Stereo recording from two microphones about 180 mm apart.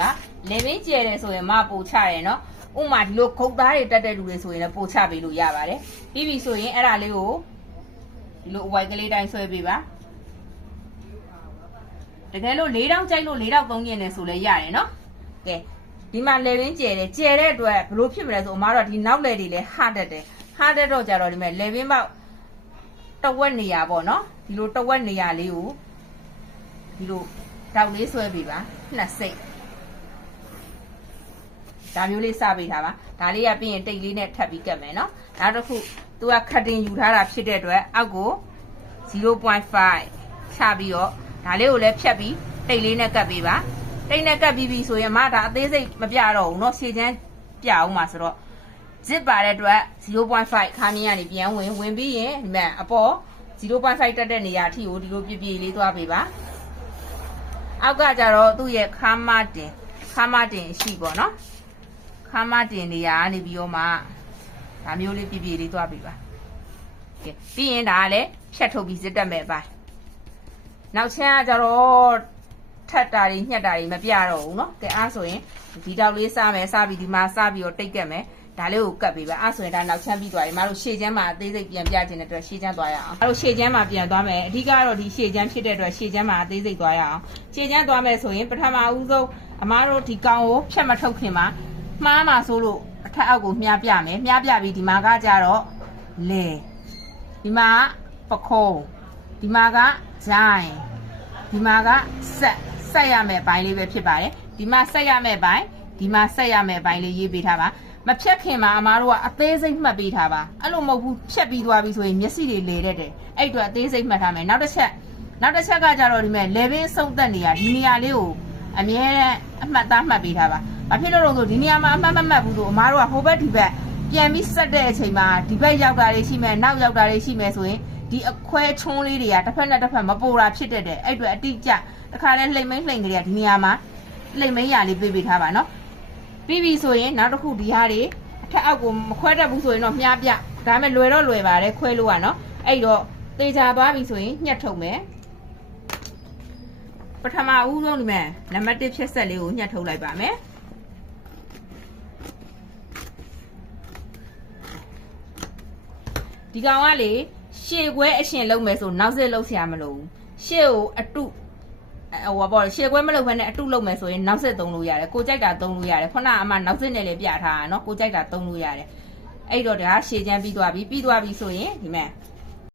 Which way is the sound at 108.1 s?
25° left (ahead or behind).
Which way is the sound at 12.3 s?
25° left (ahead or behind).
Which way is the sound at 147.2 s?
20° left (ahead or behind).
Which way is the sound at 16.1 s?
25° left (ahead or behind).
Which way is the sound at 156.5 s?
30° left (ahead or behind).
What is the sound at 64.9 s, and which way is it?
A woman's voice, 10° left (ahead or behind).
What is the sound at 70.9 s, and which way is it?
A woman's voice, 15° left (ahead or behind).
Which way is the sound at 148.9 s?
20° left (ahead or behind).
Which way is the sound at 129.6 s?
25° left (ahead or behind).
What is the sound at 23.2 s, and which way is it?
A woman's voice, 25° left (ahead or behind).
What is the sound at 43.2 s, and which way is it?
A woman's voice, 5° left (ahead or behind).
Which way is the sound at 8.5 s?
25° left (ahead or behind).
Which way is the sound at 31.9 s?
20° left (ahead or behind).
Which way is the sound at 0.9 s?
25° left (ahead or behind).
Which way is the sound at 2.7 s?
25° left (ahead or behind).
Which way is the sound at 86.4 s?
35° left (ahead or behind).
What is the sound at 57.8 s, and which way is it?
A woman's voice, 20° left (ahead or behind).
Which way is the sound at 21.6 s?
20° left (ahead or behind).